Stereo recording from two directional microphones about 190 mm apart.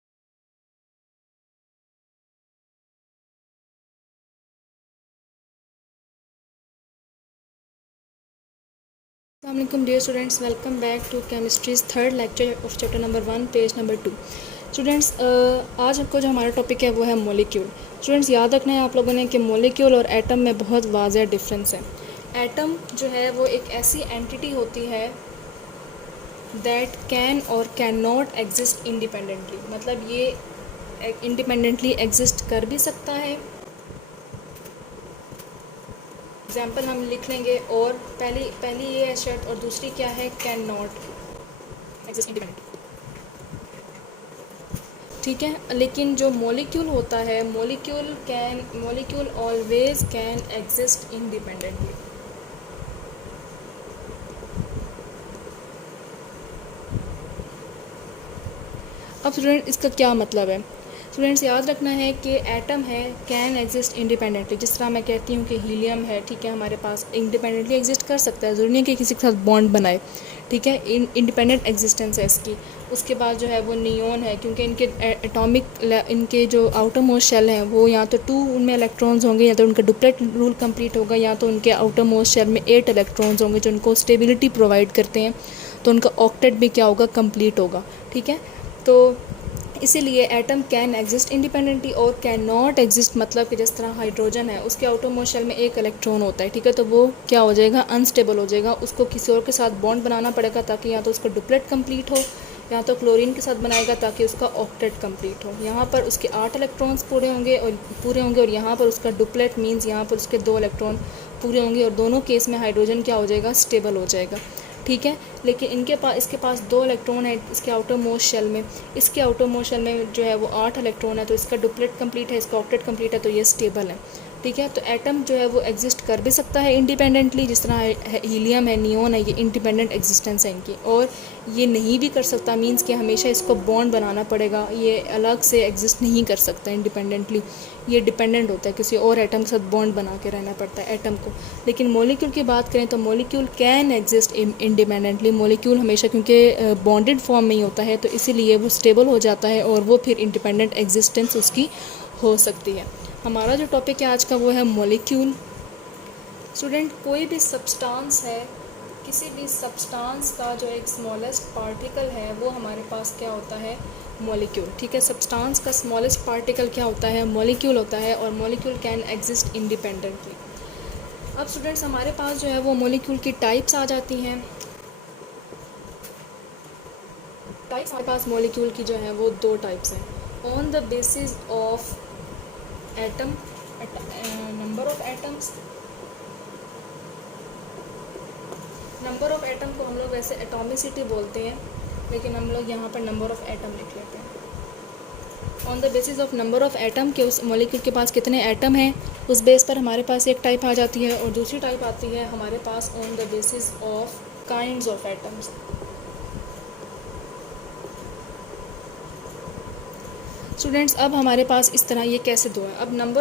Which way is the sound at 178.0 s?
50° left (ahead or behind).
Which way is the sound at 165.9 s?
60° left (ahead or behind).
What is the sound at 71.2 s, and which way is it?
A woman's voice, 55° left (ahead or behind).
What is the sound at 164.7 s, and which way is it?
A woman's voice, 55° left (ahead or behind).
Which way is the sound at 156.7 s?
55° left (ahead or behind).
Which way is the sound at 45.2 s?
55° left (ahead or behind).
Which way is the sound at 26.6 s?
55° left (ahead or behind).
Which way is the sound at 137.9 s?
55° left (ahead or behind).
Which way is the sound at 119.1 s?
50° left (ahead or behind).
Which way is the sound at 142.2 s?
55° left (ahead or behind).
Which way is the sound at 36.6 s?
50° left (ahead or behind).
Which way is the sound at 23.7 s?
45° left (ahead or behind).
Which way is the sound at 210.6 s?
55° left (ahead or behind).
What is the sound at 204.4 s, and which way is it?
A woman's voice, 45° left (ahead or behind).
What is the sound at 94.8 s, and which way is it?
A woman's voice, 50° left (ahead or behind).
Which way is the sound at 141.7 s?
50° left (ahead or behind).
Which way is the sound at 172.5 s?
55° left (ahead or behind).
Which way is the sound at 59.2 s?
50° left (ahead or behind).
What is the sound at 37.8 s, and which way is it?
A woman's voice, 50° left (ahead or behind).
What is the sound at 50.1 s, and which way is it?
A woman's voice, 60° left (ahead or behind).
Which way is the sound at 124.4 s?
55° left (ahead or behind).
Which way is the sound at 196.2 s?
60° left (ahead or behind).